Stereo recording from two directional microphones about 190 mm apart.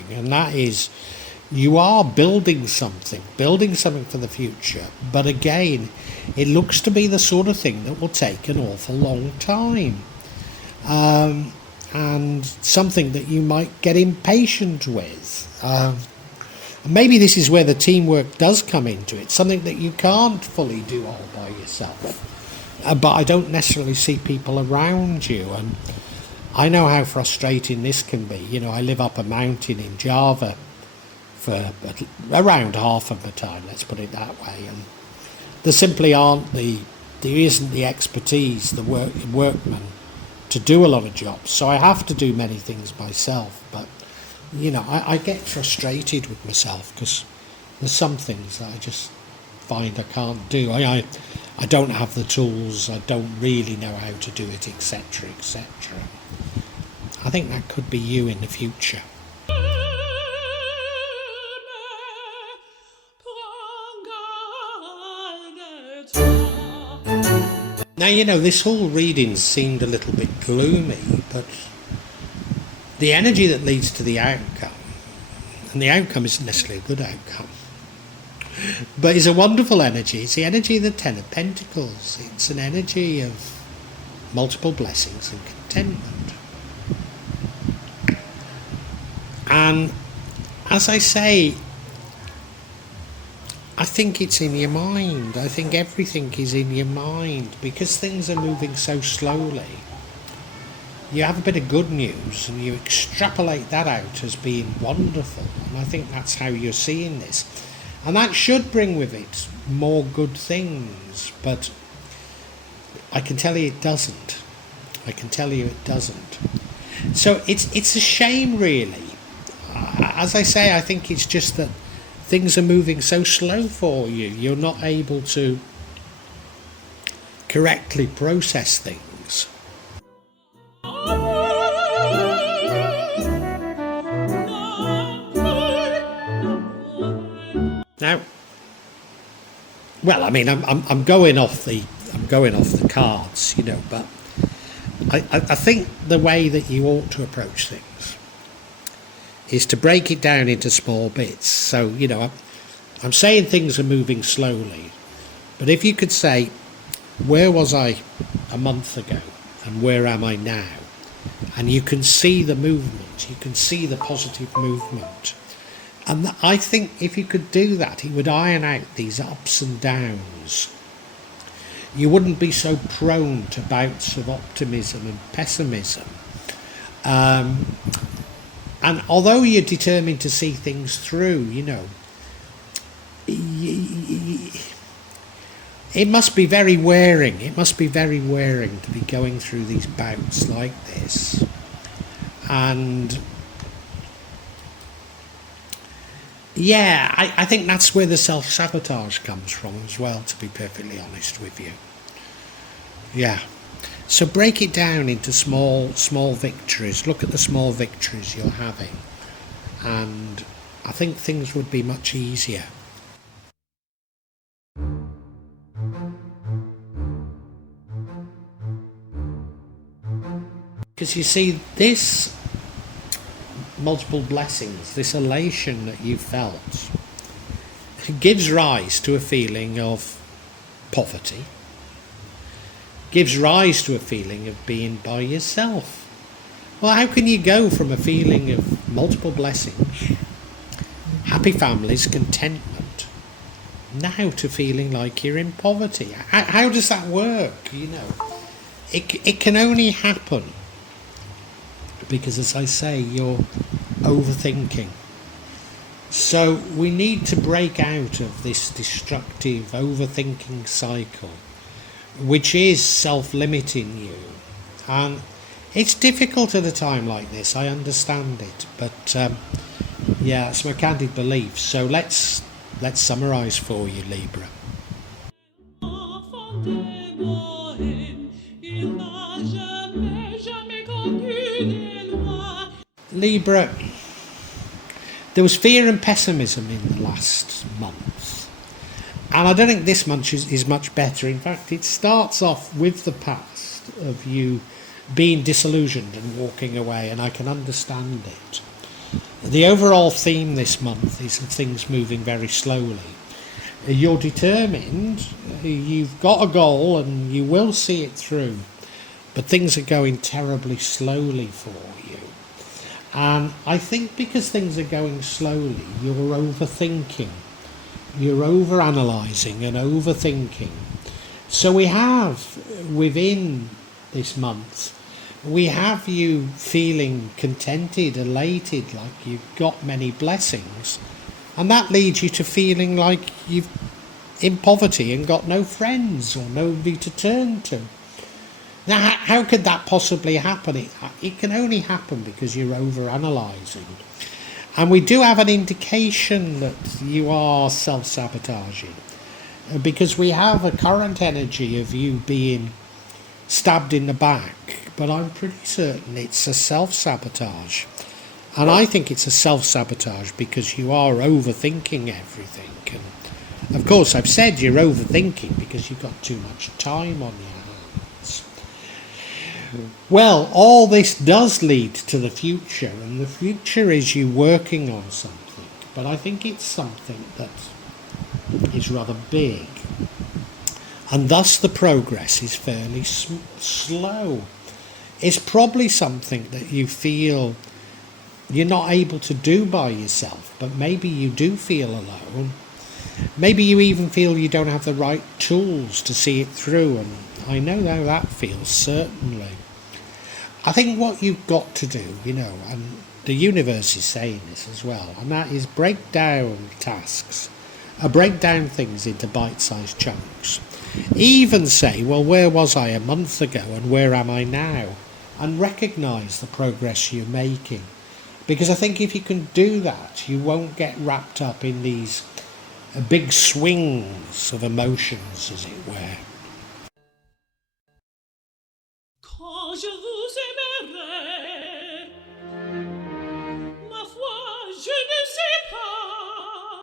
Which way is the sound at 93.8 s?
50° left (ahead or behind).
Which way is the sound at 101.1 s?
40° left (ahead or behind).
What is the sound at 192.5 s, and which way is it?
Speech, 45° left (ahead or behind).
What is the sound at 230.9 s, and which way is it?
Speech, 45° left (ahead or behind).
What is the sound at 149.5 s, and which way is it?
Speech, 55° left (ahead or behind).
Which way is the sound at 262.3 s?
40° left (ahead or behind).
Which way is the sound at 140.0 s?
45° left (ahead or behind).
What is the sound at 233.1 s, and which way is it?
Speech, 40° left (ahead or behind).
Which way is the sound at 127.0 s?
45° left (ahead or behind).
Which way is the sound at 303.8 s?
40° left (ahead or behind).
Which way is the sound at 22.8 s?
40° left (ahead or behind).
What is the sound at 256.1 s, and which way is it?
Speech, 40° left (ahead or behind).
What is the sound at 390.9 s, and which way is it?
Speech, 35° left (ahead or behind).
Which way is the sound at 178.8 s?
40° left (ahead or behind).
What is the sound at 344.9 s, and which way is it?
Speech, 40° left (ahead or behind).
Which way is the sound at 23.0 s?
40° left (ahead or behind).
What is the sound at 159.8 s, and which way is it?
Speech, 45° left (ahead or behind).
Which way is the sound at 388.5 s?
40° left (ahead or behind).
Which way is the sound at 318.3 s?
30° left (ahead or behind).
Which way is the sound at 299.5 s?
35° left (ahead or behind).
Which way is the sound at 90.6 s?
45° left (ahead or behind).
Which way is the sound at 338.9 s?
35° left (ahead or behind).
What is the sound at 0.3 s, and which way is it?
Speech, 45° left (ahead or behind).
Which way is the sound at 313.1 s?
40° left (ahead or behind).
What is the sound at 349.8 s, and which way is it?
Speech, 35° left (ahead or behind).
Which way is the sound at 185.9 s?
45° left (ahead or behind).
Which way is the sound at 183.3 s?
45° left (ahead or behind).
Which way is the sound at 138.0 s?
50° left (ahead or behind).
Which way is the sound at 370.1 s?
35° left (ahead or behind).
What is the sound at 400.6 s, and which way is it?
Speech, 40° left (ahead or behind).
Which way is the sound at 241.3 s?
45° left (ahead or behind).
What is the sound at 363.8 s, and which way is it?
Speech, 50° left (ahead or behind).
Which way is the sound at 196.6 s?
45° left (ahead or behind).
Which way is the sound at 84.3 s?
45° left (ahead or behind).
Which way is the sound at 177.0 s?
40° left (ahead or behind).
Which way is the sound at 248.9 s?
45° left (ahead or behind).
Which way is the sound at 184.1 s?
45° left (ahead or behind).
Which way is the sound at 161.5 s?
50° left (ahead or behind).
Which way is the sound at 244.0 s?
40° left (ahead or behind).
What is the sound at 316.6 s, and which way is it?
Speech, 30° left (ahead or behind).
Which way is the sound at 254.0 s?
40° left (ahead or behind).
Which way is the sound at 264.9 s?
40° left (ahead or behind).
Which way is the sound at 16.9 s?
45° left (ahead or behind).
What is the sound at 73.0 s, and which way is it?
Speech, 45° left (ahead or behind).